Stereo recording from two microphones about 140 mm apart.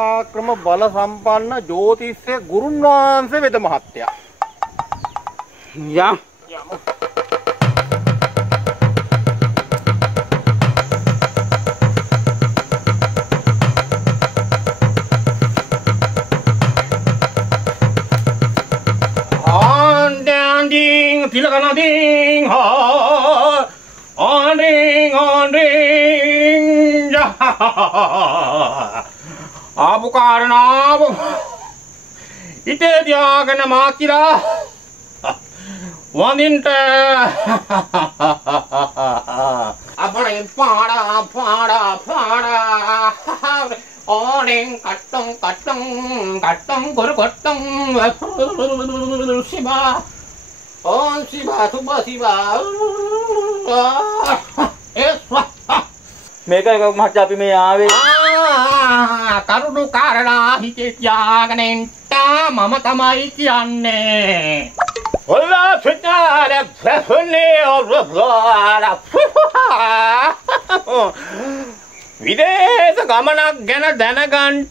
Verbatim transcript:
ආක්‍රම බල සම්පන්න ජෝතිෂ ගුරුන් වහන්සේ වෙද මහත්තයා. යම් යමු. Anding tilakanading ha anding anding ja ආපු කාරණාව ඉතේ තියාගෙන මා කියලා වඳින්ට අපරේ පාඩා පාඩා පාඩා ඕනෙන් කට්ටම් කට්ටම් කට්ටම් කොර කොට්ටම් සිබා ඕන් සිබා තුබා සිබා මේක එක මහත්තයා අපි මේ ආවේ කරුණු කාරණා හිතේ තියාගෙන ඉන්න මම තමයි කියන්නේ ඔල්ලා පිටාර ප්‍රෆුනේ ඔබ්ලා විදේශ ගමනක් ගැන දැනගන්න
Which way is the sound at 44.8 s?
20° left (ahead or behind).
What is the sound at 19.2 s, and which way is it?
Music, centre (ahead or behind).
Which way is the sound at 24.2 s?
5° right (ahead or behind).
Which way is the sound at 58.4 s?
30° left (ahead or behind).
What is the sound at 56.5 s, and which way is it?
Speech, centre (ahead or behind).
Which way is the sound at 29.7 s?
Centre (ahead or behind).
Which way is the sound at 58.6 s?
15° left (ahead or behind).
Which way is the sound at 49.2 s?
25° left (ahead or behind).